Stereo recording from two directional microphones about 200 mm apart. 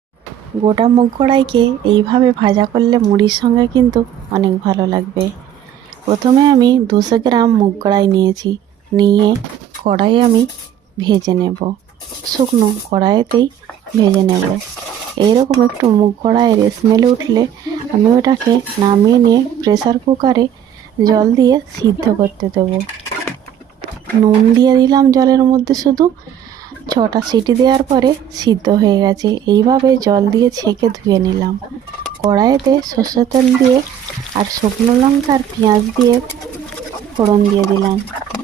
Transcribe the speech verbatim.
গোটা মুগ কড়াইকে এইভাবে ভাজা করলে মুড়ির সঙ্গে কিন্তু অনেক ভালো লাগবে। প্রথমে আমি দুশো গ্রাম মুগ কড়াই নিয়েছি, নিয়ে কড়াই আমি ভেজে নেব, শুকনো কড়াইতেই ভেজে নেব। এইরকম একটু মুগ কড়াইয়ের স্মেল উঠলে আমি ওটাকে নামিয়ে নিয়ে প্রেসার কুকারে জল দিয়ে সিদ্ধ করতে দেবো। নুন দিয়ে দিলাম জলের মধ্যে, শুধু ছটা সিটি দেওয়ার পরে সিদ্ধ হয়ে গেছে। এইভাবে জল দিয়ে ছেঁকে ধুয়ে নিলাম। কড়াইতে সরষের তেল দিয়ে আর শুকনো লঙ্কা আর পেঁয়াজ দিয়ে ফোড়ন দিয়ে দিলাম।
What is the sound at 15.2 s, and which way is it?
Speech, 20° right (ahead or behind).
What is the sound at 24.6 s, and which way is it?
A woman's voice, 20° right (ahead or behind).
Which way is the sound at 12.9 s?
20° right (ahead or behind).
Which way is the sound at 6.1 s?
20° right (ahead or behind).